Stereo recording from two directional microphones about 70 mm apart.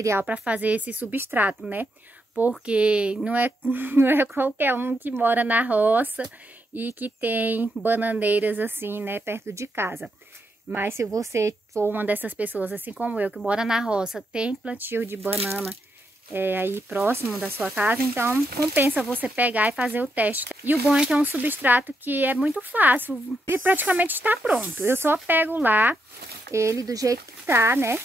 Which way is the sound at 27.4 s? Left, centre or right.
Right.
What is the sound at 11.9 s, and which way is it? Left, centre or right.
Speech, right.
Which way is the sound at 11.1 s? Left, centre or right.
Right.